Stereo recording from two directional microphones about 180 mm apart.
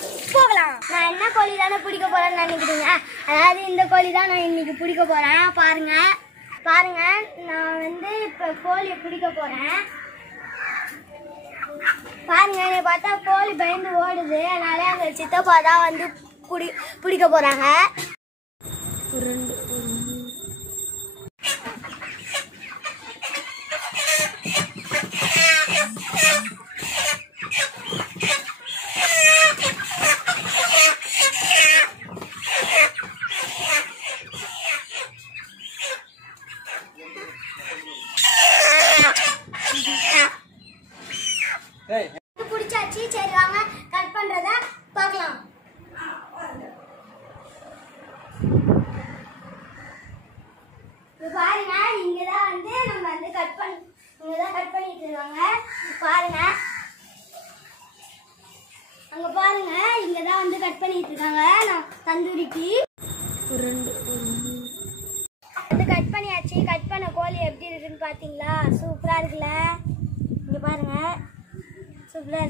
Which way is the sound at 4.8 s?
90° right.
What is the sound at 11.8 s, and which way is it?
A child's voice, centre (ahead or behind).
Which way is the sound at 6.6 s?
5° right (ahead or behind).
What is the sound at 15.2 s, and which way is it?
A child's voice, centre (ahead or behind).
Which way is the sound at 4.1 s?
25° right (ahead or behind).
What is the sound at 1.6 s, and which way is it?
A child's voice, 10° right (ahead or behind).